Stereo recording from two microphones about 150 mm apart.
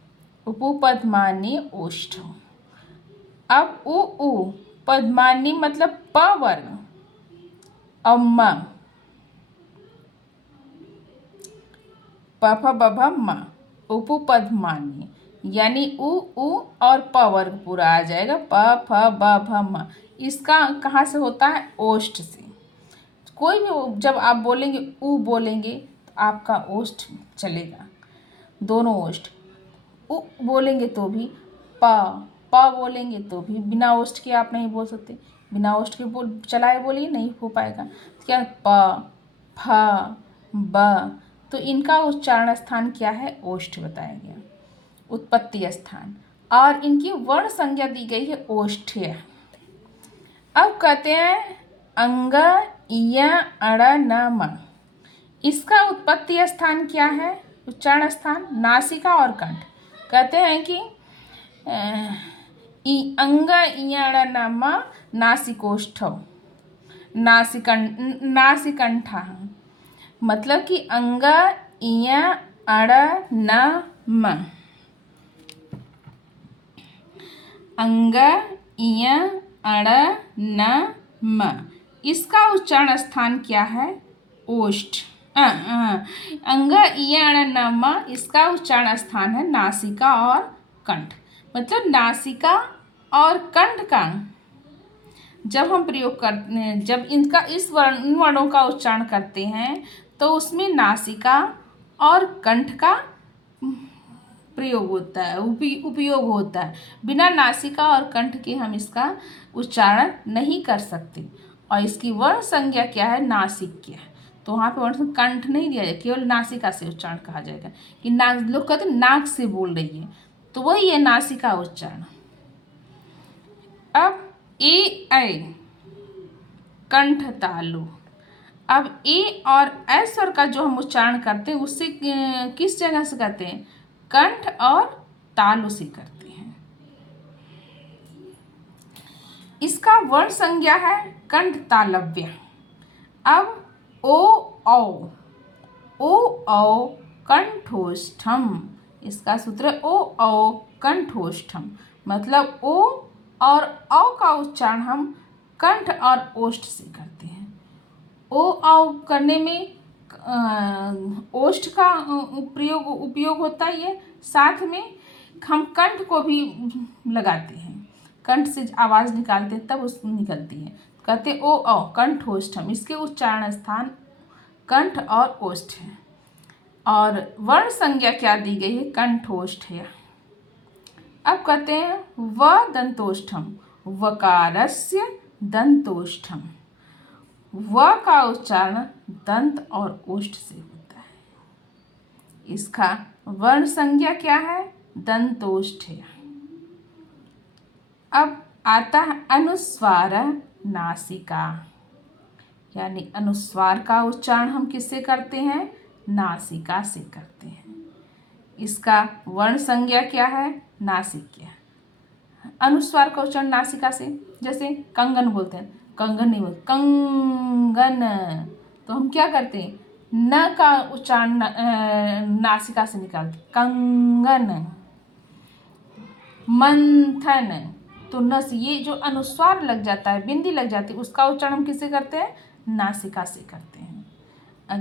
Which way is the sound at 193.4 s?
25° left (ahead or behind).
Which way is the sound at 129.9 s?
30° left (ahead or behind).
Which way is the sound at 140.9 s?
25° left (ahead or behind).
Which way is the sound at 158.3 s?
20° left (ahead or behind).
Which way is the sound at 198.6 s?
25° left (ahead or behind).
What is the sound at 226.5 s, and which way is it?
A woman's voice, 20° left (ahead or behind).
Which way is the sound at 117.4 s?
35° left (ahead or behind).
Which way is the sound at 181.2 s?
25° left (ahead or behind).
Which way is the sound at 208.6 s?
30° left (ahead or behind).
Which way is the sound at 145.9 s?
25° left (ahead or behind).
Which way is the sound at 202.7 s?
25° left (ahead or behind).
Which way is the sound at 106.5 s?
30° left (ahead or behind).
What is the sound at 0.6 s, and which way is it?
Speech, 25° left (ahead or behind).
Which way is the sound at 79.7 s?
35° left (ahead or behind).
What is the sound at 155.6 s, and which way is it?
Speech, 20° left (ahead or behind).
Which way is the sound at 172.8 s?
20° left (ahead or behind).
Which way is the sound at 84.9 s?
30° left (ahead or behind).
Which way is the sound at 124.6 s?
30° left (ahead or behind).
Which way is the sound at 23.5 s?
25° left (ahead or behind).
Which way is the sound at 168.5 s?
20° left (ahead or behind).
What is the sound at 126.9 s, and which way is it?
A woman's voice, 30° left (ahead or behind).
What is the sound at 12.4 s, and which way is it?
Speech, 25° left (ahead or behind).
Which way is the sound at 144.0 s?
20° left (ahead or behind).